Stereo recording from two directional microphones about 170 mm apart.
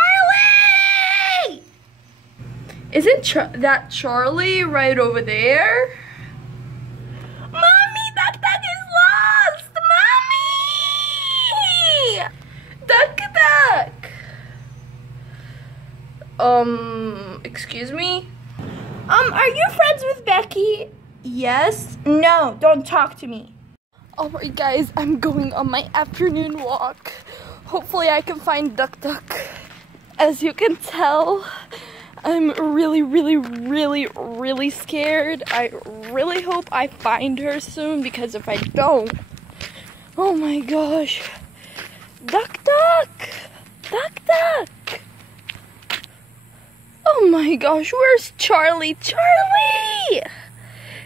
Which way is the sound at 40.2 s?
5° right (ahead or behind).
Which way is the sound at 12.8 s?
10° right (ahead or behind).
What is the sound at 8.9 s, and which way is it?
Baby cry, 60° right (ahead or behind).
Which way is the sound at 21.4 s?
75° right (ahead or behind).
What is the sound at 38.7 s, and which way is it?
Speech, 15° right (ahead or behind).